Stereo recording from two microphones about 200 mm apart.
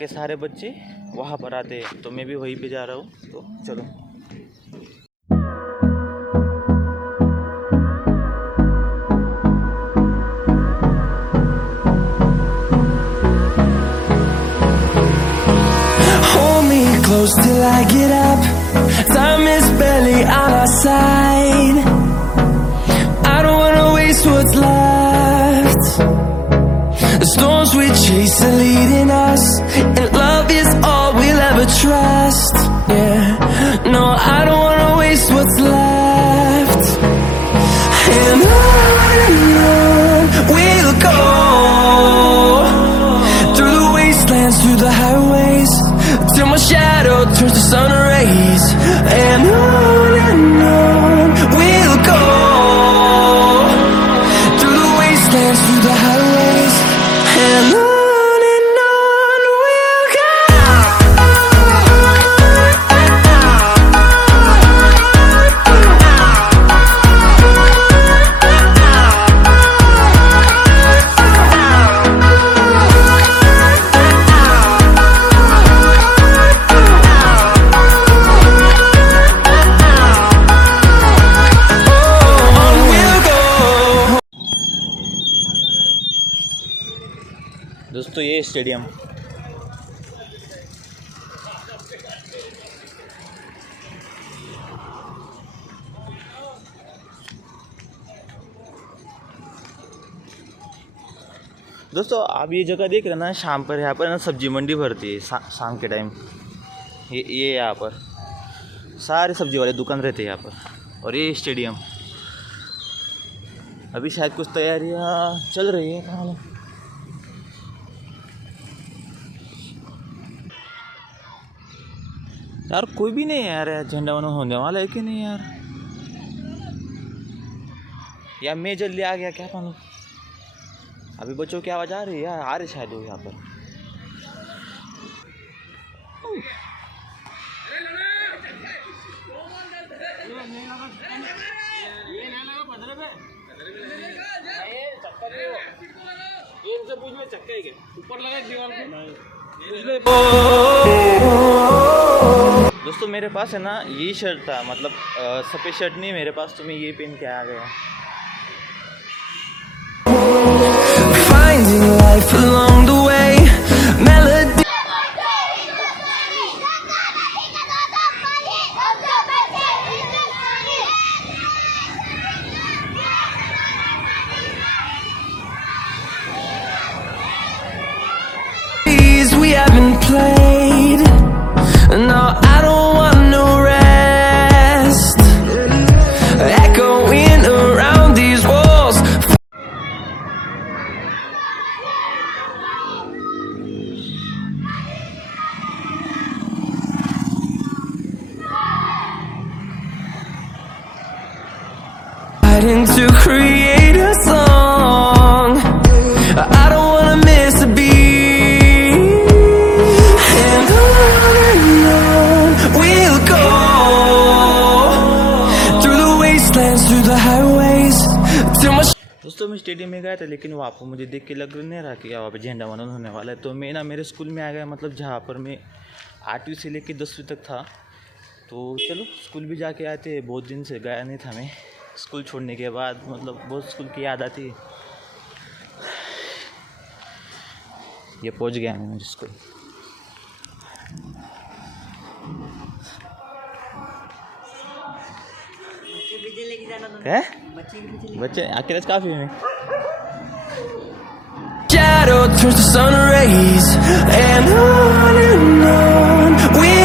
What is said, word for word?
के सारे बच्चे वहाँ पर आते हैं, तो मैं भी वहीं पे जा रहा हूँ। तो चलो। Close till I get up, time is barely on our side. I don't wanna waste what's left. The storms we chase are leading us, and love is all we'll ever trust. Yeah, no, I don't wanna waste what's left. And on and on we'll go, through the wastelands, through the highways, till my shadow turns to sun rays. And on and on we'll go, through the wastelands, through the highways, and on. दोस्तों ये stadium दोस्तों आप ये जगह देख रहे हैं ना, शाम पर यहाँ पर ना सब्जी मंडी भरती है। शाम के टाइम ये ये यहाँ पर सारे सब्जी वाले दुकान रहते हैं यहाँ पर। और ये स्टेडियम अभी शायद कुछ तैयारियाँ चल रही है। कहाँ यार कोई भी नहीं है यार, झंडा वंडा होने वाला है कि नहीं यार? यार मैं जल्दी आ गया क्या मालूम। अभी बच्चों की आवाज़ आ रही है यार, आ रही शायद वो यहाँ पर। दोस्तों मेरे पास है ना यही शर्ट था, मतलब सफ़ेद शर्ट नहीं मेरे पास, तो मैं ये पहन के आ गया। We haven't played, no, I don't want no rest, echoing around these walls. Fighting to create a song, I don't wanna miss a beat. दोस्तों मैं स्टेडियम में गया था, लेकिन वहाँ पर मुझे देख के लग नहीं रहा कि वहाँ पे झंडा वंदन होने वाला है। तो मैं ना मेरे स्कूल में आ गया, मतलब जहाँ पर मैं आठवीं से लेकर दसवीं तक था। तो चलो स्कूल भी जाके आते हैं, बहुत दिन से गया नहीं था मैं। स्कूल छोड़ने के बाद मतलब बहुत स्कूल की याद आती है। ये पहुँच गया मैं मेरे स्कूल। है बच्चे आखिर काफी में shadow turns to sun rays and on and on.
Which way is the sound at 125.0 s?
Centre (ahead or behind).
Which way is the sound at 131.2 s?
10° right (ahead or behind).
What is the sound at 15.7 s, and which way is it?
Music, 5° right (ahead or behind).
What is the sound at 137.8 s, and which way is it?
Chuckle, 55° left (ahead or behind).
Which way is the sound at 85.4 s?
60° left (ahead or behind).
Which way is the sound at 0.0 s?
5° right (ahead or behind).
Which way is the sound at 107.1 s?
5° right (ahead or behind).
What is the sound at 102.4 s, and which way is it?
Speech, 45° right (ahead or behind).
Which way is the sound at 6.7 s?
Centre (ahead or behind).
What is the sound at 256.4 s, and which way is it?
Music, centre (ahead or behind).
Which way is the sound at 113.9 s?
15° right (ahead or behind).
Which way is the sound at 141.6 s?
40° left (ahead or behind).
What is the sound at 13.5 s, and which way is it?
Music, 10° right (ahead or behind).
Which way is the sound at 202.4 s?
Centre (ahead or behind).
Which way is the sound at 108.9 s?
15° right (ahead or behind).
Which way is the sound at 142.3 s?
35° right (ahead or behind).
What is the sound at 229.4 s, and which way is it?
Speech, centre (ahead or behind).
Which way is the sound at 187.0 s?
Centre (ahead or behind).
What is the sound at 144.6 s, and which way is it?
Speech, 15° right (ahead or behind).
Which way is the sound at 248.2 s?
20° right (ahead or behind).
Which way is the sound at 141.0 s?
60° left (ahead or behind).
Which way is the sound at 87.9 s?
30° right (ahead or behind).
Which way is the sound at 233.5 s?
5° right (ahead or behind).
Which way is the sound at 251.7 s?
Centre (ahead or behind).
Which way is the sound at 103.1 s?
10° right (ahead or behind).